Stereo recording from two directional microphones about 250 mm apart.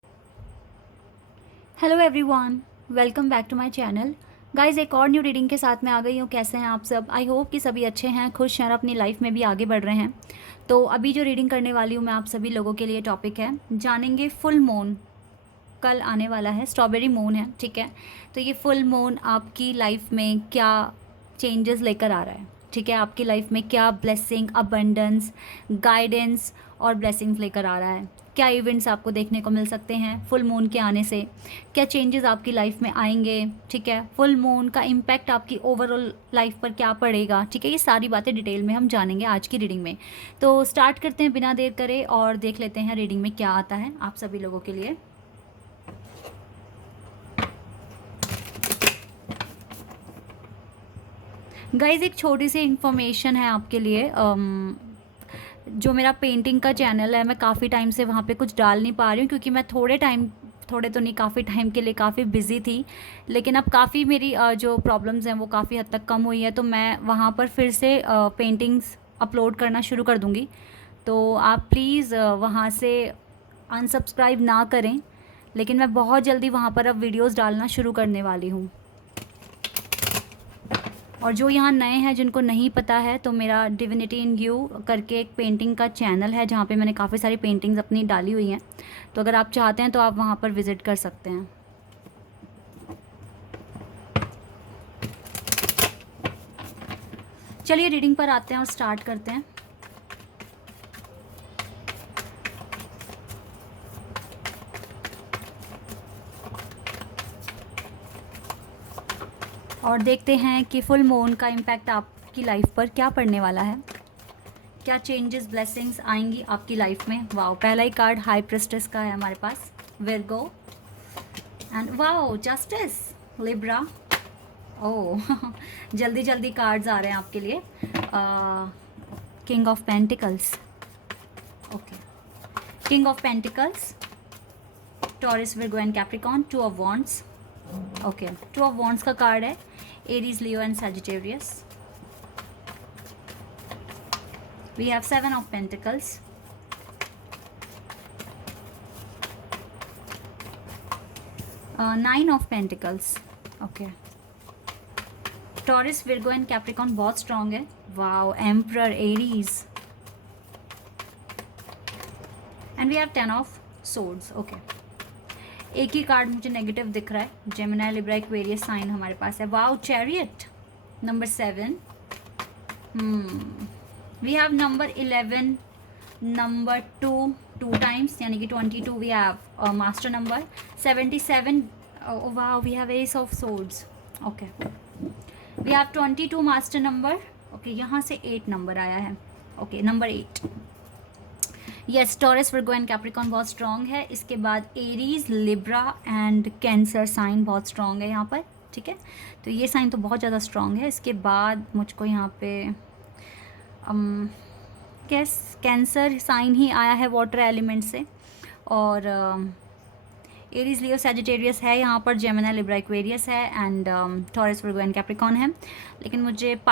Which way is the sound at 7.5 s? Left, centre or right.
Right.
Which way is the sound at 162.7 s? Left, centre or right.
Right.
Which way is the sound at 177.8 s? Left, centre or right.
Right.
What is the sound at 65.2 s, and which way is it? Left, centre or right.
A woman's voice, right.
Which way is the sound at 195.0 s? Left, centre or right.
Right.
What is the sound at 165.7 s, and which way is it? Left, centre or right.
A woman's voice, right.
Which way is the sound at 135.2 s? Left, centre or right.
Right.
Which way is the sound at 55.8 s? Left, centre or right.
Right.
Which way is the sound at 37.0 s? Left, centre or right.
Right.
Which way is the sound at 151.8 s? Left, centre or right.
Right.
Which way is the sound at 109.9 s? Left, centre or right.
Right.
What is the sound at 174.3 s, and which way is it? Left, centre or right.
A woman's voice, right.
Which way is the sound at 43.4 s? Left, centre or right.
Right.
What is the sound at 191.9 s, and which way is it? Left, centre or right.
A woman's voice, right.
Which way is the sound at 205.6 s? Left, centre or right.
Right.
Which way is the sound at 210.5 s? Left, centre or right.
Right.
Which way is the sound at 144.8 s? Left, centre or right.
Right.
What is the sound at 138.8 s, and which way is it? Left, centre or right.
Speech, right.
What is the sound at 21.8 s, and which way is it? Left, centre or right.
A woman's voice, right.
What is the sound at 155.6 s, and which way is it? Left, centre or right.
A woman's voice, right.